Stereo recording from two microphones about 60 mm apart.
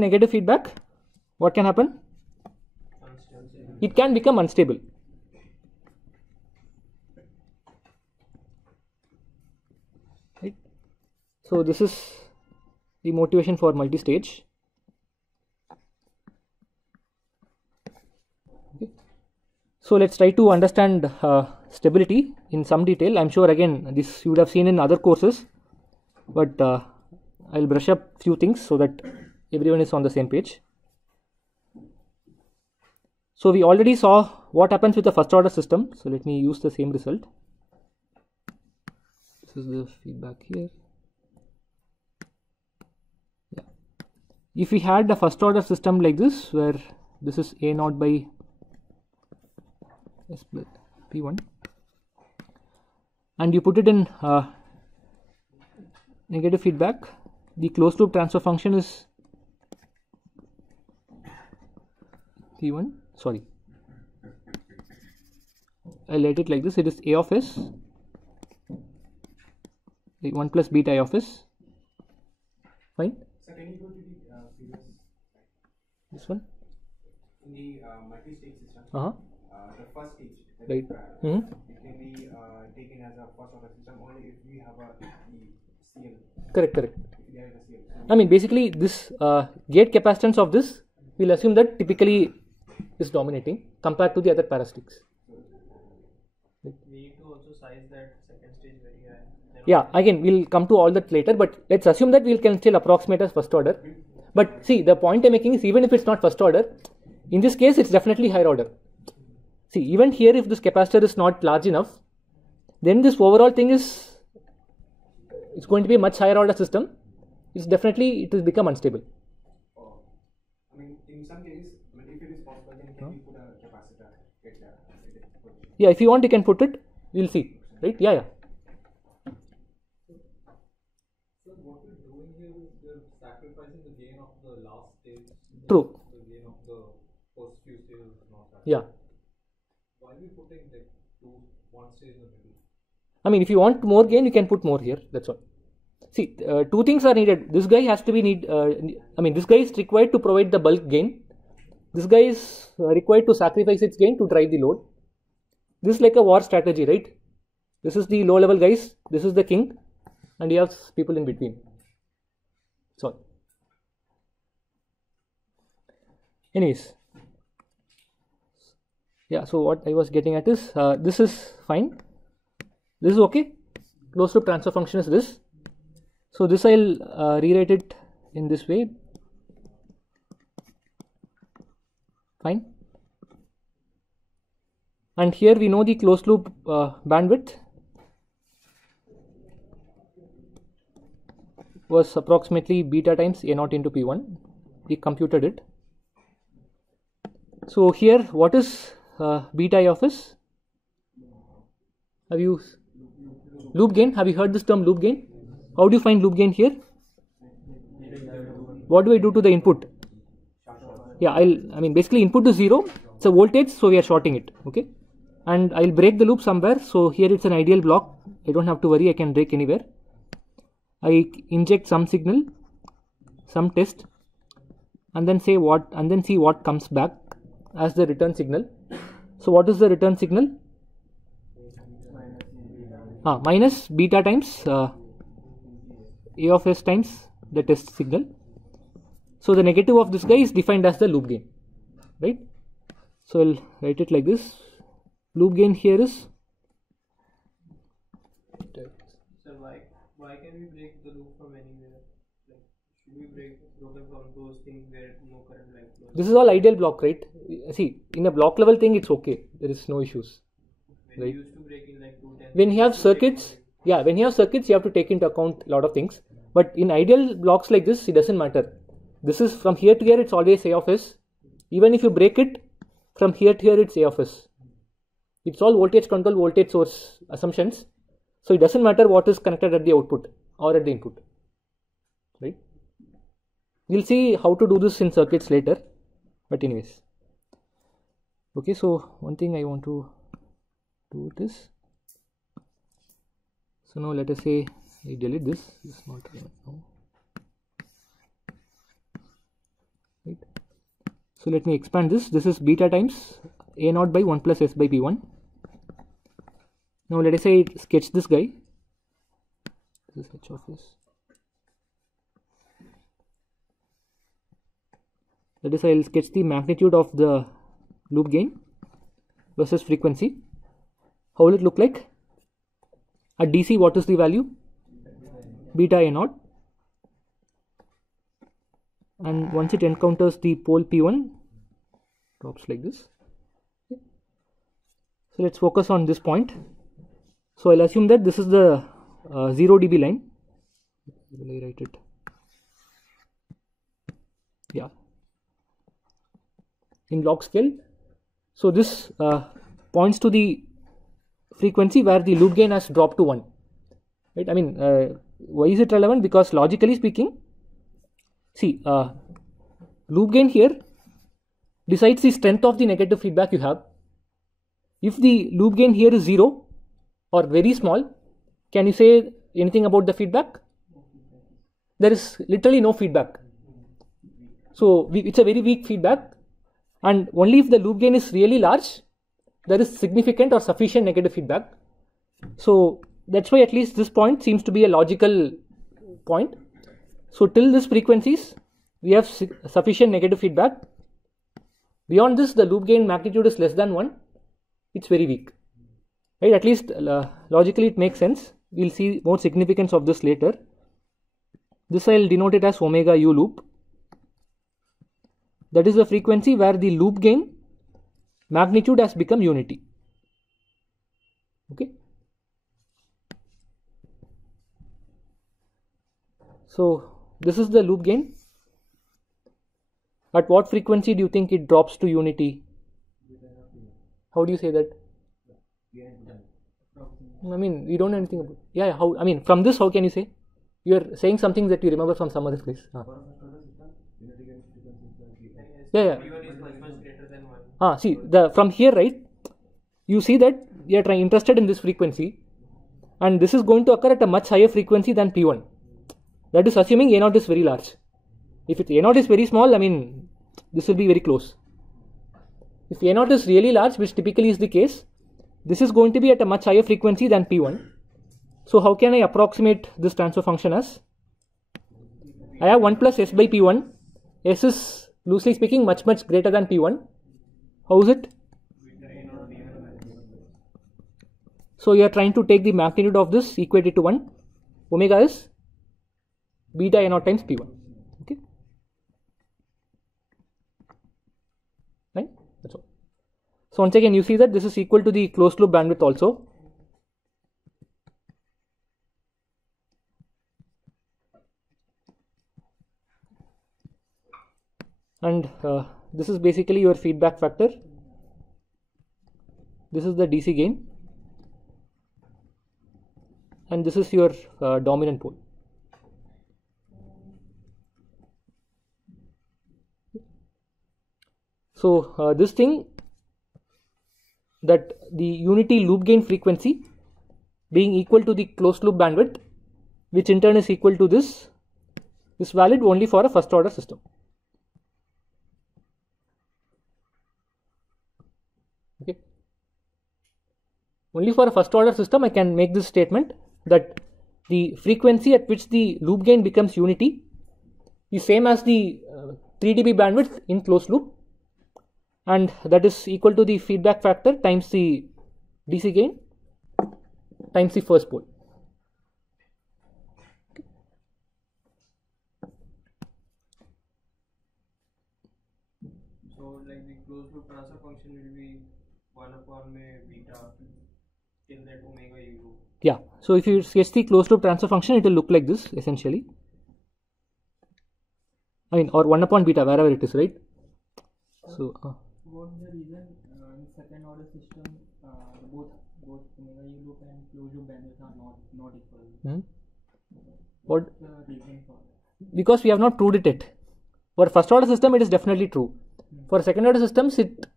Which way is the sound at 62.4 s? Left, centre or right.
Centre.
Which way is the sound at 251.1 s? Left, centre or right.
Centre.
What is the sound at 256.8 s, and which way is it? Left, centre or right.
Speech, left.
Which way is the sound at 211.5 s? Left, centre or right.
Centre.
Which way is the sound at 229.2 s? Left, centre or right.
Centre.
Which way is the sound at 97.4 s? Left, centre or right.
Centre.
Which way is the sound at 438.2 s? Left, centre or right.
Centre.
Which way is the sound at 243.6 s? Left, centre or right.
Left.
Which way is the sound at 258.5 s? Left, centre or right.
Centre.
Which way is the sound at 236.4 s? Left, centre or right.
Centre.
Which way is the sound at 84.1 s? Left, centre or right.
Centre.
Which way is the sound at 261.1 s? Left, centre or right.
Centre.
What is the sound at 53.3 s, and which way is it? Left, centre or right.
Speech, centre.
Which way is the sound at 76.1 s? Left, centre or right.
Centre.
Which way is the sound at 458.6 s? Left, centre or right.
Centre.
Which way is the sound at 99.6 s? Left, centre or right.
Centre.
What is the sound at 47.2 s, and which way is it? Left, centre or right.
Speech, centre.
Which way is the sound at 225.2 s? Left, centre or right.
Centre.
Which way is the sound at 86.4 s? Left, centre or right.
Centre.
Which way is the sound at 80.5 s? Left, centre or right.
Centre.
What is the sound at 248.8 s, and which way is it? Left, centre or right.
Speech, centre.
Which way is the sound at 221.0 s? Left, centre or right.
Centre.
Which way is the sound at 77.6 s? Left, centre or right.
Centre.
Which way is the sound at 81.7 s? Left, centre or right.
Centre.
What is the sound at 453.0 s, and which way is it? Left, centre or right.
Speech, centre.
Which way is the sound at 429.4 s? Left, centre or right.
Centre.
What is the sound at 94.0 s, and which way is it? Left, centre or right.
Speech, centre.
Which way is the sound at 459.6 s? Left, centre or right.
Centre.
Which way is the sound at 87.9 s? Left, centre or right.
Centre.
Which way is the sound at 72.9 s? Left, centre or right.
Centre.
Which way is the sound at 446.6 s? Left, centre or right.
Centre.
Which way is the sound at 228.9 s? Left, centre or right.
Left.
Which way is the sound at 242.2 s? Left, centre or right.
Centre.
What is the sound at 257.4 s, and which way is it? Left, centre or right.
Speech, centre.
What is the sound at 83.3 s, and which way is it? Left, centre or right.
Speech, left.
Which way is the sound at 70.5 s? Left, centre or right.
Centre.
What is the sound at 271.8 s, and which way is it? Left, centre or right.
Speech, centre.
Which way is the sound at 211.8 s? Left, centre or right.
Centre.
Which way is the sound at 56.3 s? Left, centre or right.
Centre.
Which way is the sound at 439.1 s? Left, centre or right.
Centre.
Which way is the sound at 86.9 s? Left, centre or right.
Centre.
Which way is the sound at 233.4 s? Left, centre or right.
Centre.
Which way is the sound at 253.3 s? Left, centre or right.
Left.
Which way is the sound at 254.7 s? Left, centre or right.
Centre.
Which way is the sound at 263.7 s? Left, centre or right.
Centre.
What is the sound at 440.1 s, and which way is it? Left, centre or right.
Speech, centre.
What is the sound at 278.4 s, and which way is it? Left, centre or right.
Speech, centre.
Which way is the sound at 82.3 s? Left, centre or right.
Centre.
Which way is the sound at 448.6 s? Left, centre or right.
Centre.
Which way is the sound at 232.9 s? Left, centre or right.
Centre.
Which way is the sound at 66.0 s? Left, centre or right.
Centre.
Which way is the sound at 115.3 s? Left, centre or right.
Centre.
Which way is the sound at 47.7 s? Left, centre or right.
Centre.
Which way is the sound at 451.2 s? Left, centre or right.
Left.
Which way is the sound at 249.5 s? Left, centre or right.
Centre.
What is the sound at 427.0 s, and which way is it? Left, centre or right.
Speech, centre.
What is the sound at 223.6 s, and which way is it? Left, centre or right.
Speech, centre.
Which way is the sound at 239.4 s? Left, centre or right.
Centre.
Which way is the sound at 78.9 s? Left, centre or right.
Centre.